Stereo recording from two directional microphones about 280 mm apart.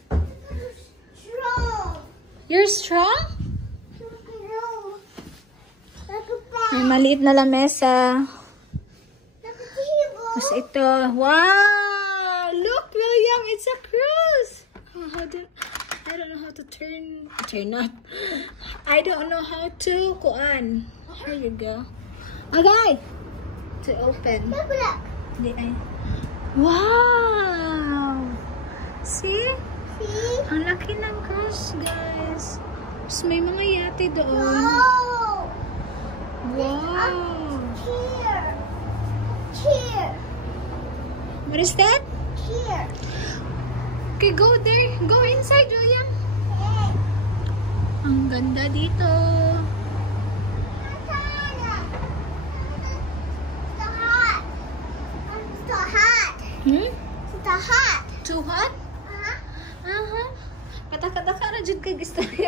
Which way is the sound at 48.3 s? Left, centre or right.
Centre.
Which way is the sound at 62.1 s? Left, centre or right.
Centre.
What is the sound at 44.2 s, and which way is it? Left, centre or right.
Speech, right.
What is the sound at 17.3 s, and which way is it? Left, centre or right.
Speech, centre.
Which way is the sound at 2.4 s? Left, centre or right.
Centre.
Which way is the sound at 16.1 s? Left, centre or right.
Left.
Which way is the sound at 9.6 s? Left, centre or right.
Centre.